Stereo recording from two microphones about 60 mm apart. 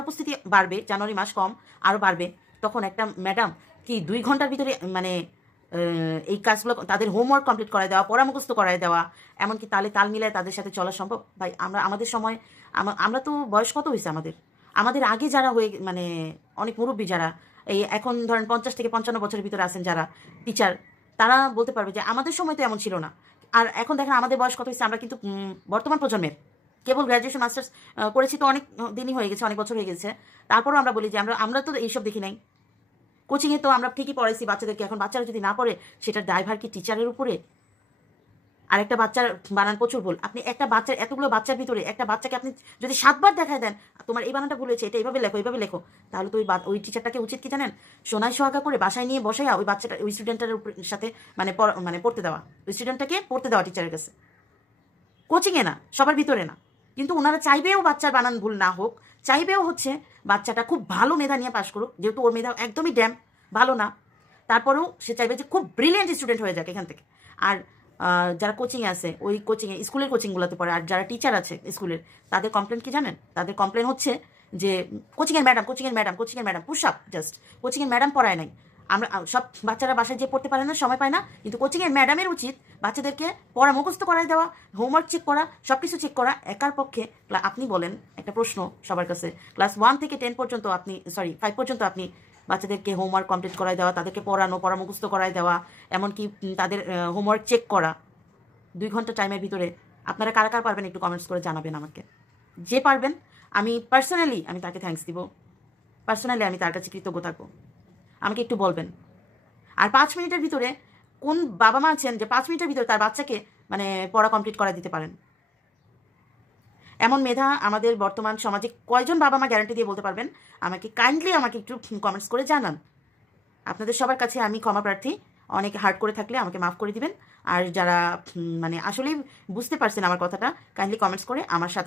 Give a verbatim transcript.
উপস্থিতি বাড়বে, জানুয়ারি মাস কম আরও বাড়বে, তখন একটা ম্যাডাম কি দুই ঘন্টার ভিতরে মানে এই কাজগুলো তাদের হোমওয়ার্ক কমপ্লিট করায় দেওয়া, পরামুখস্থ করায় দেওয়া, এমনকি তালে তাল মিলায় তাদের সাথে চলা সম্ভব? ভাই আমরা আমাদের সময় আমরা তো বয়স কত হয়েছে আমাদের, আমাদের আগে যারা হয়ে মানে অনেক মুরব্বী যারা এই এখন ধরেন পঞ্চাশ থেকে পঞ্চান্ন বছরের ভিতরে আছেন যারা টিচার, তারা বলতে পারবে যে আমাদের সময় তো এমন ছিল না। আর এখন দেখেন আমাদের বয়স কত হয়েছে, আমরা কিন্তু বর্তমান প্রজন্মের কেবল গ্র্যাজুয়েশন মাস্টার্স করেছি তো অনেক দিনই হয়ে গেছে, অনেক বছর হয়ে গেছে, তারপরেও আমরা বলি যে আমরা আমরা তো এইসব দেখি নাই। কোচিংয়ে তো আমরা ঠিকই পড়াইছি বাচ্চাদেরকে, এখন বাচ্চারা যদি না পড়ে সেটার দায়ভার কি টিচারের উপরে? আর একটা বাচ্চার বানান প্রচুর ভুল, আপনি একটা বাচ্চার এতগুলো বাচ্চার ভিতরে একটা বাচ্চাকে আপনি যদি সাতবার দেখায় দেন তোমার এই বানানটা ভুল হয়েছে, এটা এইভাবে লেখো এইভাবে লেখো, তাহলে তো ওই ওই টিচারটাকে উচিত কি জানেন, সোনায় সোহাগা করে বাসায় নিয়ে বসাইয়া ওই বাচ্চাটা ওই স্টুডেন্টের সাথে মানে মানে পড়তে দেওয়া, ওই স্টুডেন্টটাকে পড়তে দেওয়া টিচারের কাছে, কোচিংয়ে না, সবার ভিতরে না। কিন্তু ওনারা চাইবেও বাচ্চার বানান ভুল না হোক, চাইবেও হচ্ছে বাচ্চাটা খুব ভালো মেধা নিয়ে পাশ করুক, যেহেতু ওর মেধা একদমই ড্যাম ভালো না, তারপরেও সে চাইবে যে খুব ব্রিলিয়েন্ট স্টুডেন্ট হয়ে যাক এখান থেকে। আর যারা কোচিংয়ে আছে ওই কোচিংয়ে স্কুলের কোচিংগুলোতে পড়ে, আর যারা টিচার আছে স্কুলের, তাদের কমপ্লেন কি জানেন? তাদের কমপ্লেন হচ্ছে যে কোচিংয়ের ম্যাডাম কোচিংয়ের ম্যাডাম কোচিংয়ের ম্যাডাম পুশ আপ জাস্ট কোচিংয়ের ম্যাডাম পড়ায় নাই। আমরা সব বাচ্চারা বাসায় যে পড়তে পারে না, সময় পায় না, কিন্তু কোচিংয়ের ম্যাডামের উচিত বাচ্চাদেরকে পড়া মুখস্থ করাই দেওয়া, হোমওয়ার্ক চেক করা, সব কিছু চেক করা। একার পক্ষে আপনি বলেন, একটা প্রশ্ন সবার কাছে, ক্লাস ওয়ান থেকে টেন পর্যন্ত আপনি সরি ফাইভ পর্যন্ত আপনি বাচ্চাদেরকে হোমওয়ার্ক কমপ্লিট করাই দেওয়া, তাদেরকে পড়ানো, পড়া মুখস্থ করাই দেওয়া, এমনকি তাদের হোমওয়ার্ক চেক করা দুই ঘন্টা টাইমের ভিতরে, আপনারা কারা কারা পারবেন একটু কমেন্টস করে জানাবেন আমাকে। যে পারবেন আমি পার্সোনালি আমি তাকে থ্যাঙ্কস দিব, পার্সোনালি আমি তার কাছে কৃতজ্ঞ থাকবো, আমাকে একটু বলবেন। আর পাঁচ মিনিটের ভিতরে কোন বাবা মা আছেন যে পাঁচ মিনিটের ভিতরে তার বাচ্চাকে মানে পড়া কমপ্লিট করা দিতে পারেন? এমন মেধা আমাদের বর্তমান সমাজে কয়জন বাবা মা গ্যারান্টি দিয়ে বলতে পারবেন? আমাকে কাইন্ডলি আমাকে একটু কমেন্টস করে জানান। আপনাদের সবার কাছে আমি ক্ষমা প্রার্থী, অনেক হার্ড করে থাকলে আমাকে মাফ করে দিবেন। আর যারা মানে আসলেই বুঝতে পারছেন আমার কথাটা, কাইন্ডলি কমেন্টস করে আমার সাথে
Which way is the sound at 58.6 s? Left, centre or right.
Left.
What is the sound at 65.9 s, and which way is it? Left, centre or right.
Speech, left.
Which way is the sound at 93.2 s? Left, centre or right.
Left.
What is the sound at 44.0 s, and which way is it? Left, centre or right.
A woman's voice, left.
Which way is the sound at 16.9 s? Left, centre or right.
Left.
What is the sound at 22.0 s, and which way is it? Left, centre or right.
A woman's voice, left.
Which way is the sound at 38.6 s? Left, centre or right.
Left.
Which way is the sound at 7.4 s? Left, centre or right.
Left.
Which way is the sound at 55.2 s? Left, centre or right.
Left.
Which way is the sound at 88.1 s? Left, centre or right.
Left.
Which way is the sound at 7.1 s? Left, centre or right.
Left.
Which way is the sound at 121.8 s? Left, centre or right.
Left.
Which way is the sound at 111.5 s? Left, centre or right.
Left.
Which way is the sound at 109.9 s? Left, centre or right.
Left.